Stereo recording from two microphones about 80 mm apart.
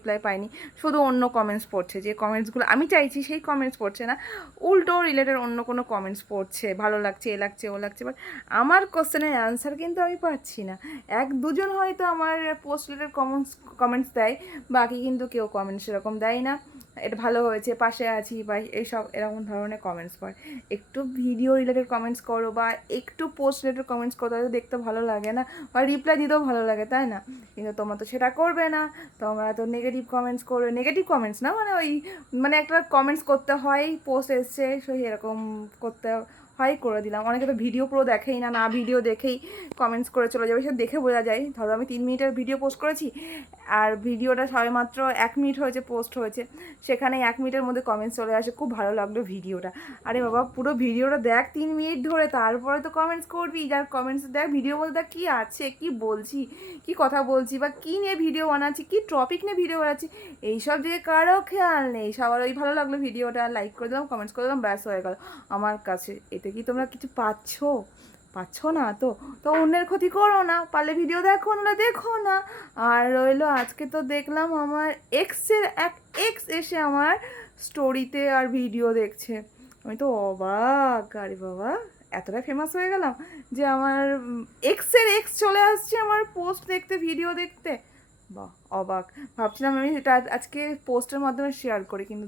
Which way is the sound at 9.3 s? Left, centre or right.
Left.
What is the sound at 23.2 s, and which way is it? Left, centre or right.
Speech, left.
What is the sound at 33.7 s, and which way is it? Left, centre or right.
A woman's voice, left.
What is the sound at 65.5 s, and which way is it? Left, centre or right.
Speech, left.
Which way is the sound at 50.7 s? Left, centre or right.
Left.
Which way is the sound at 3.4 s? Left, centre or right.
Left.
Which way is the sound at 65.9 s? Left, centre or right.
Left.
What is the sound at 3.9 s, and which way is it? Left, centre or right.
Speech, left.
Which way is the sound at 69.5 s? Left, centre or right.
Left.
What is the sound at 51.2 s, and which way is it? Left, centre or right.
Speech, left.